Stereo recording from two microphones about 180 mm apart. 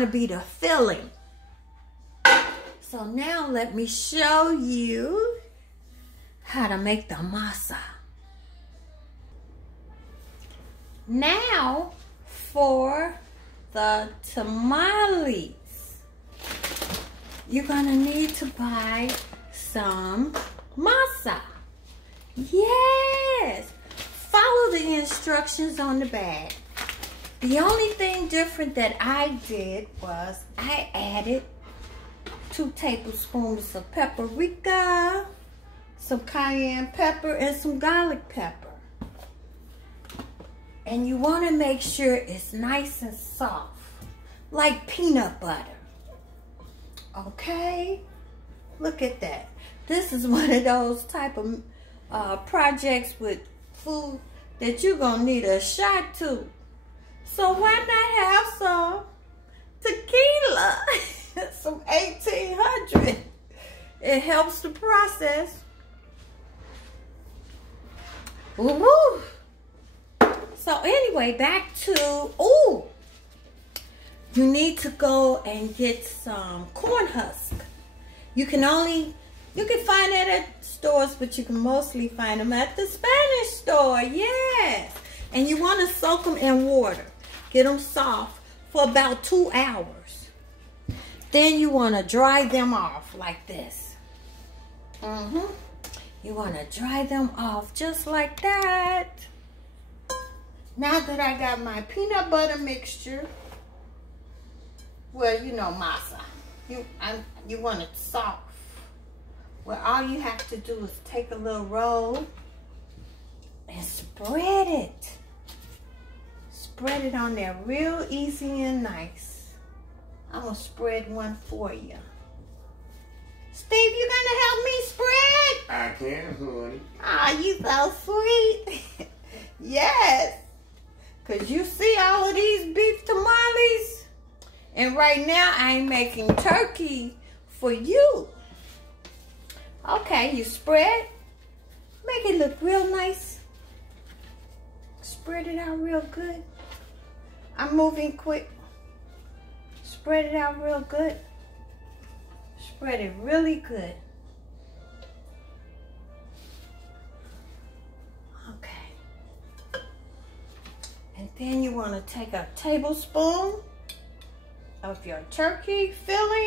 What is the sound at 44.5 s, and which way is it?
A woman's voice, 15° left (ahead or behind).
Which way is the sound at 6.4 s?
15° left (ahead or behind).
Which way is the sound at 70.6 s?
15° left (ahead or behind).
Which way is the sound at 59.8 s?
10° left (ahead or behind).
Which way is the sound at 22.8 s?
15° left (ahead or behind).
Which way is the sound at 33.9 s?
15° left (ahead or behind).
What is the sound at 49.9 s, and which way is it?
A woman's voice, 15° left (ahead or behind).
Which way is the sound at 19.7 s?
20° left (ahead or behind).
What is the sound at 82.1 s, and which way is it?
Speech, 15° left (ahead or behind).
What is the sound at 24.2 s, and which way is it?
A woman's voice, 15° left (ahead or behind).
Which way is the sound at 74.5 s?
15° left (ahead or behind).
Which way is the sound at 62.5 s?
15° left (ahead or behind).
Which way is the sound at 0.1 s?
15° left (ahead or behind).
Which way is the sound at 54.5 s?
15° left (ahead or behind).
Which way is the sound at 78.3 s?
15° left (ahead or behind).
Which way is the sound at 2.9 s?
15° left (ahead or behind).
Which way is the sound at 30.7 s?
15° left (ahead or behind).